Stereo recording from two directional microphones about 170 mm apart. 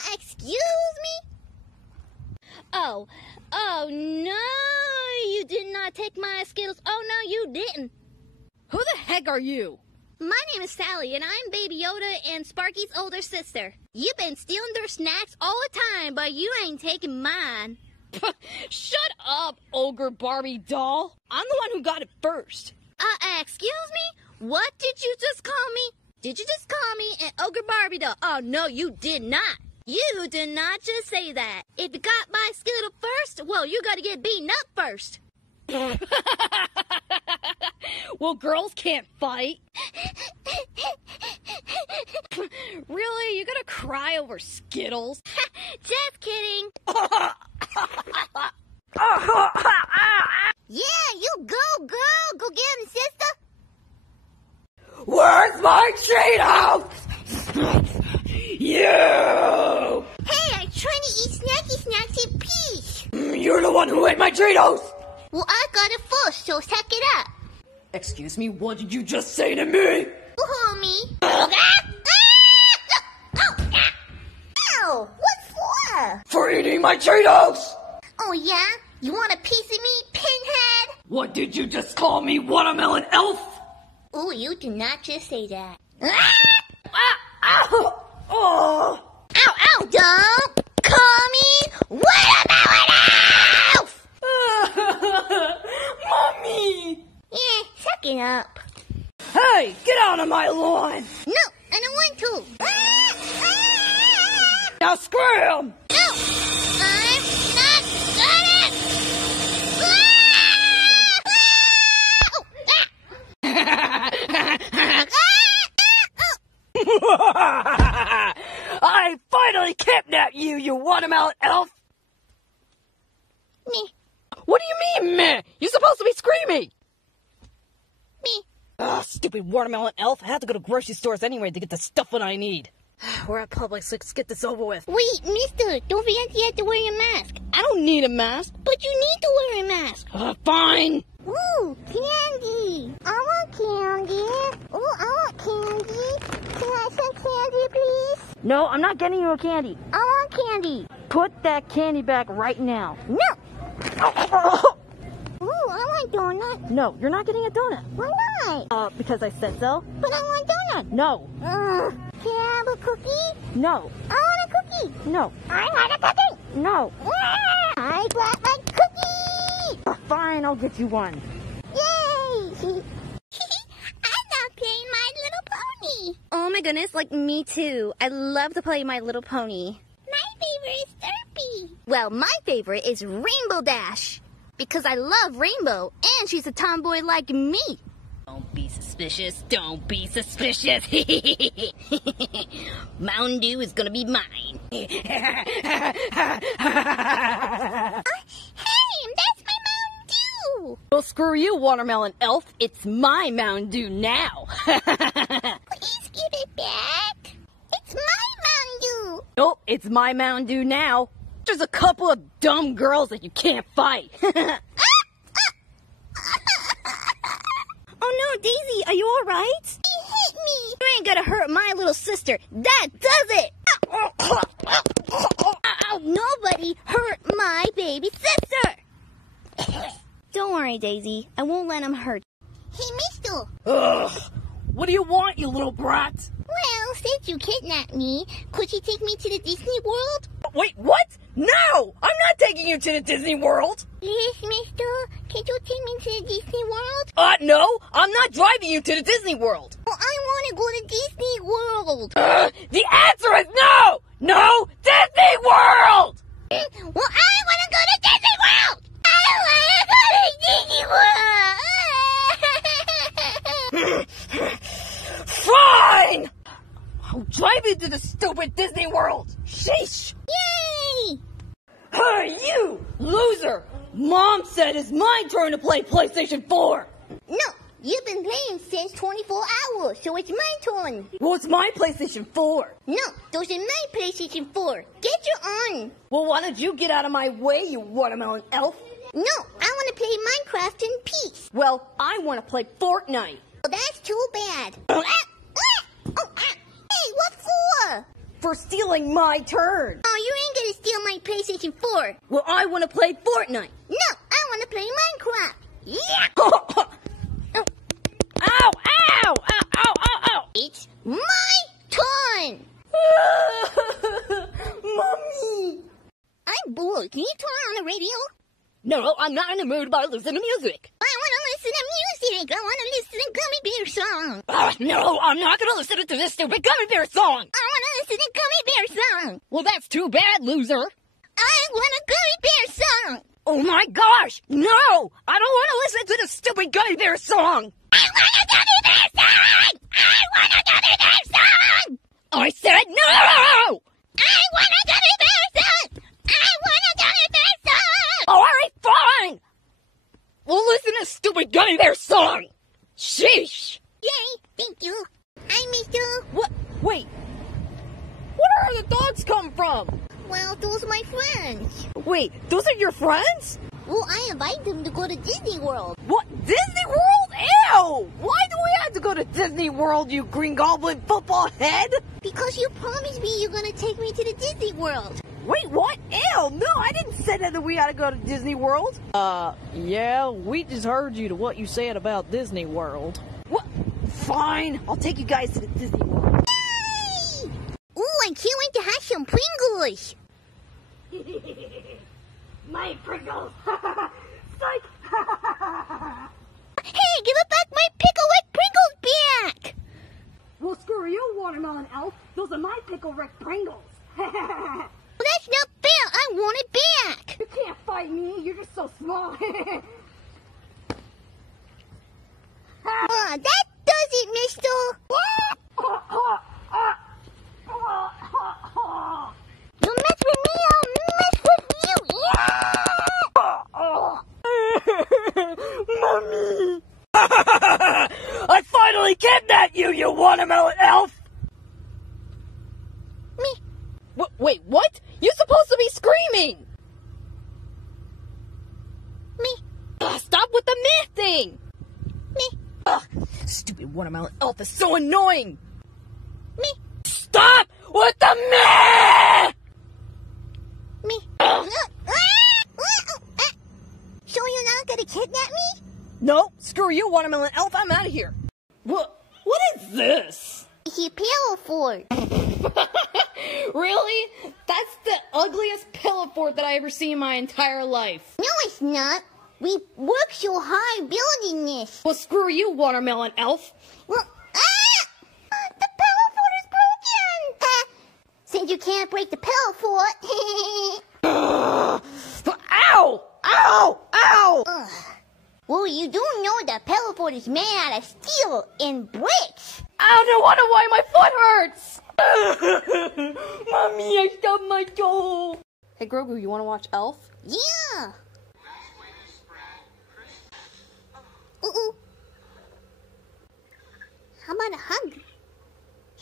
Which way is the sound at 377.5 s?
10° left (ahead or behind).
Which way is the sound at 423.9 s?
30° left (ahead or behind).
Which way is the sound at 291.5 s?
10° left (ahead or behind).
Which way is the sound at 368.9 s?
25° left (ahead or behind).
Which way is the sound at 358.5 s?
20° left (ahead or behind).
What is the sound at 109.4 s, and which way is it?
Cat, 25° right (ahead or behind).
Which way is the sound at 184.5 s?
20° left (ahead or behind).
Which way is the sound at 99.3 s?
10° left (ahead or behind).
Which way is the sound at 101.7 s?
10° right (ahead or behind).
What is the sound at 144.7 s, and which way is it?
A child's voice, 20° left (ahead or behind).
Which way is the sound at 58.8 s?
10° left (ahead or behind).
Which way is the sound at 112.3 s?
20° left (ahead or behind).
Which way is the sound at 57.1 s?
15° right (ahead or behind).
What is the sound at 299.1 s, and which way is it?
Speech, 15° left (ahead or behind).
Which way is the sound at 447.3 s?
10° left (ahead or behind).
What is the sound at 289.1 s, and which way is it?
A child's voice, centre (ahead or behind).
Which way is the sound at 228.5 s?
Centre (ahead or behind).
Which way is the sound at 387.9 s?
Centre (ahead or behind).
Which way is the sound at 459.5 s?
Centre (ahead or behind).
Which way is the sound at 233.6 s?
15° left (ahead or behind).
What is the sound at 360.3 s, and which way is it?
A child's voice, 10° left (ahead or behind).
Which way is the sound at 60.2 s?
Centre (ahead or behind).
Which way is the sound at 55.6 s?
10° right (ahead or behind).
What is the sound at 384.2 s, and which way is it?
Speech, centre (ahead or behind).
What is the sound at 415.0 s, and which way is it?
Wail, 15° left (ahead or behind).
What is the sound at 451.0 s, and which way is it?
Grunt, 5° left (ahead or behind).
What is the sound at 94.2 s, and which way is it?
Laughter, 15° left (ahead or behind).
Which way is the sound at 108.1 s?
Centre (ahead or behind).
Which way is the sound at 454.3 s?
10° left (ahead or behind).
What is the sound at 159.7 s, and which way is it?
Speech, 15° left (ahead or behind).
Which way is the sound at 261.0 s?
5° left (ahead or behind).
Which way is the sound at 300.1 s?
Centre (ahead or behind).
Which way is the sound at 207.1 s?
Centre (ahead or behind).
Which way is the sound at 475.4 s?
Centre (ahead or behind).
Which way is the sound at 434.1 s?
15° left (ahead or behind).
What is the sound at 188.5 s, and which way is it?
A woman's voice, centre (ahead or behind).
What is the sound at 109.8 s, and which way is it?
Goat, centre (ahead or behind).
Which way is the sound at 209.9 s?
10° left (ahead or behind).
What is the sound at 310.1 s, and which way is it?
A child's voice, 5° left (ahead or behind).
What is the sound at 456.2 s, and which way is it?
Speech, 10° left (ahead or behind).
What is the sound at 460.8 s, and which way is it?
A child's voice, centre (ahead or behind).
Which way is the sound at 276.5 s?
5° left (ahead or behind).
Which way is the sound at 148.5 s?
Centre (ahead or behind).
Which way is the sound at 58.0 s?
15° right (ahead or behind).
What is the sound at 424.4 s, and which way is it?
Wail, centre (ahead or behind).